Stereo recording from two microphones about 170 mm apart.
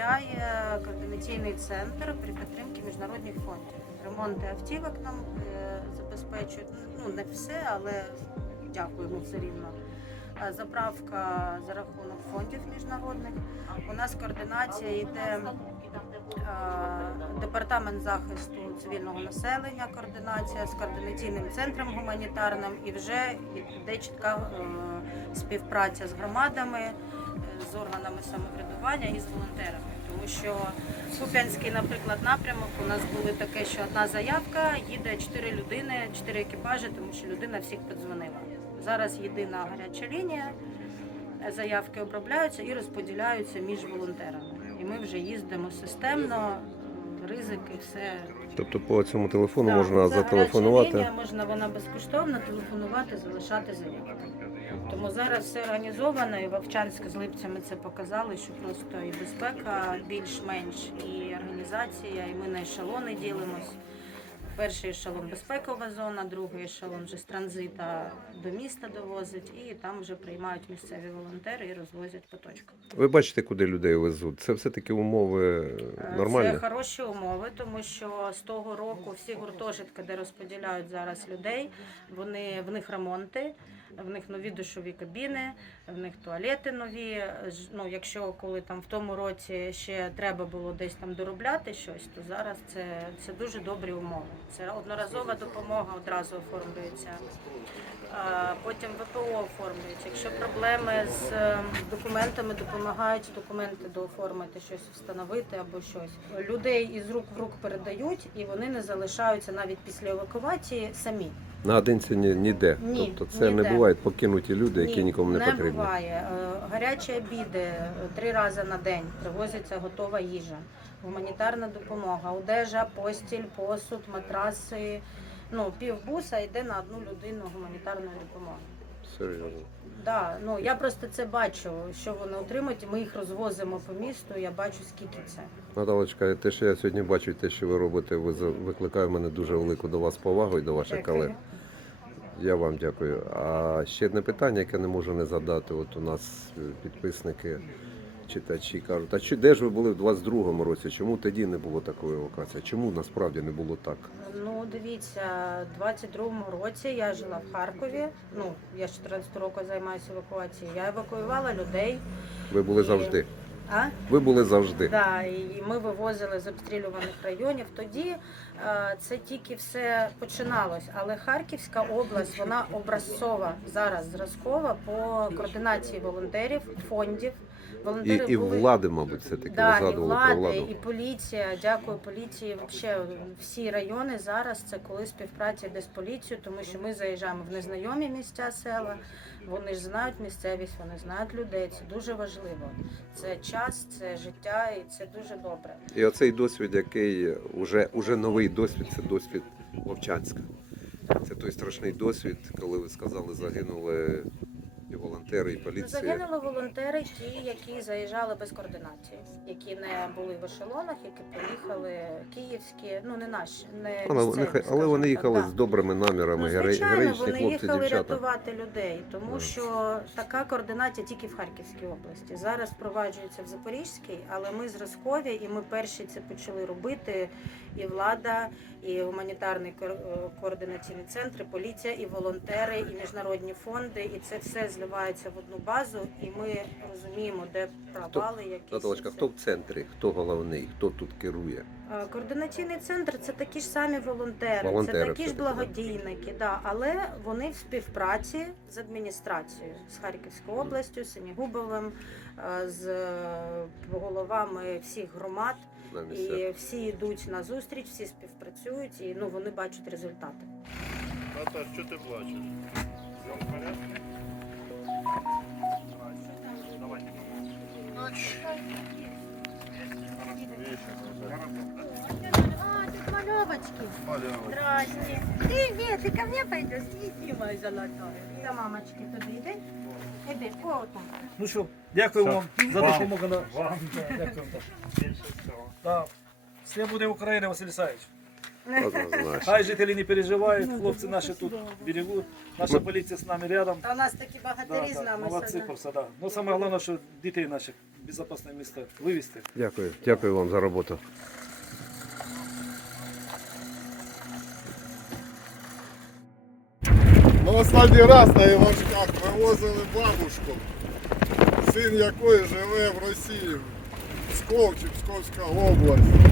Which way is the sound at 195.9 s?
5° right (ahead or behind).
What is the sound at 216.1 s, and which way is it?
Speech, 20° right (ahead or behind).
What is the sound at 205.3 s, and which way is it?
Speech, 5° right (ahead or behind).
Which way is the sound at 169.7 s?
5° right (ahead or behind).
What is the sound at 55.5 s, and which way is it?
A woman's voice, 5° right (ahead or behind).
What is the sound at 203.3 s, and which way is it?
Speech, 5° right (ahead or behind).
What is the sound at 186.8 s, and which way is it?
Speech, 5° right (ahead or behind).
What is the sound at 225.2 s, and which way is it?
Speech, centre (ahead or behind).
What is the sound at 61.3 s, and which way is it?
Speech, 5° right (ahead or behind).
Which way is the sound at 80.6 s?
5° right (ahead or behind).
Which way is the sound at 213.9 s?
5° right (ahead or behind).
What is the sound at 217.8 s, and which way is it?
Speech, 20° right (ahead or behind).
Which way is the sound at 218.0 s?
Centre (ahead or behind).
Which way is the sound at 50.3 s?
20° right (ahead or behind).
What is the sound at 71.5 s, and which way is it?
Speech, centre (ahead or behind).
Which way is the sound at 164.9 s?
5° right (ahead or behind).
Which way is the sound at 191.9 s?
Centre (ahead or behind).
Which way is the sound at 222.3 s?
Centre (ahead or behind).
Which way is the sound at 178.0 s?
5° right (ahead or behind).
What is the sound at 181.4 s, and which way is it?
Speech, 5° right (ahead or behind).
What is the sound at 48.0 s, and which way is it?
Speech, 5° right (ahead or behind).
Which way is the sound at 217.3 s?
Centre (ahead or behind).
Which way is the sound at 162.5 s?
25° right (ahead or behind).